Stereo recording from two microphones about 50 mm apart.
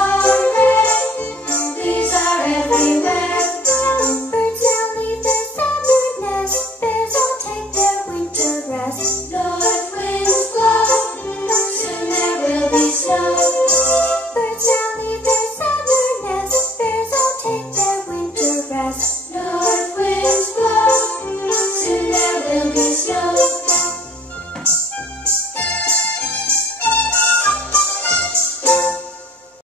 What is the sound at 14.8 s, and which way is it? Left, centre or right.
Music, left.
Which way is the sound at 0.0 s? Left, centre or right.
Left.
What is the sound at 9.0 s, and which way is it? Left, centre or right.
Music, left.